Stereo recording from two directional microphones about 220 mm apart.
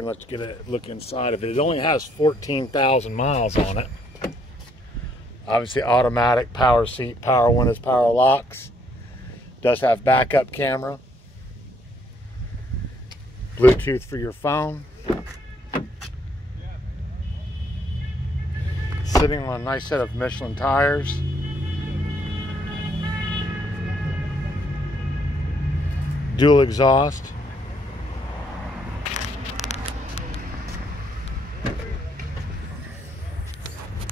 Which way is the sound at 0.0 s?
20° left (ahead or behind).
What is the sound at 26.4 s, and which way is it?
Speech, 20° left (ahead or behind).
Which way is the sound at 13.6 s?
10° left (ahead or behind).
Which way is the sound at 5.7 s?
20° left (ahead or behind).